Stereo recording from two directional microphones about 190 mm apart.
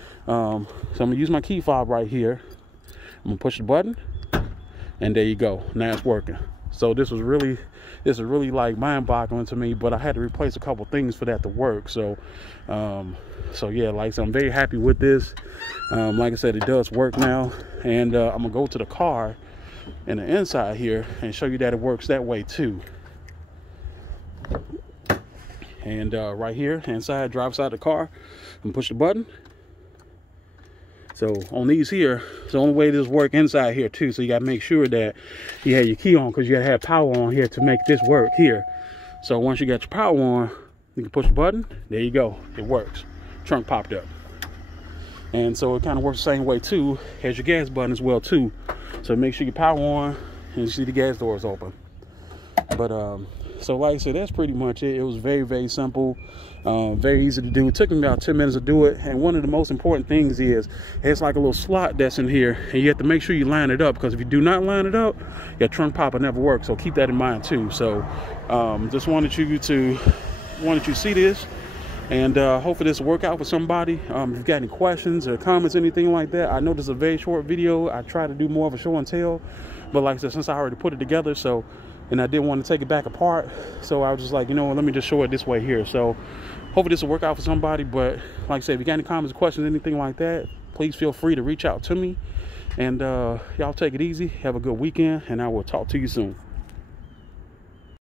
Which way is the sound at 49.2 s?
10° left (ahead or behind).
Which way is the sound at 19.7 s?
Centre (ahead or behind).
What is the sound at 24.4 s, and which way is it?
Chop, 20° right (ahead or behind).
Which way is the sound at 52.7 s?
25° right (ahead or behind).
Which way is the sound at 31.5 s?
5° left (ahead or behind).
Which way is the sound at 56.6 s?
35° right (ahead or behind).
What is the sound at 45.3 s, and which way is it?
Speech, 25° right (ahead or behind).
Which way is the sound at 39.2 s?
Centre (ahead or behind).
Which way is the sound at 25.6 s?
5° right (ahead or behind).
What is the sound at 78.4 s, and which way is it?
Speech, 20° right (ahead or behind).